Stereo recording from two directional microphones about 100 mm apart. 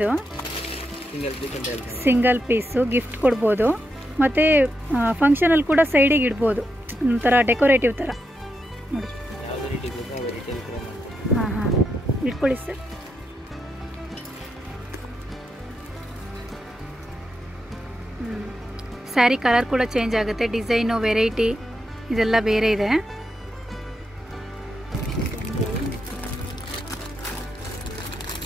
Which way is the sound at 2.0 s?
20° right (ahead or behind).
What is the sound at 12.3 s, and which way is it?
Speech, 5° right (ahead or behind).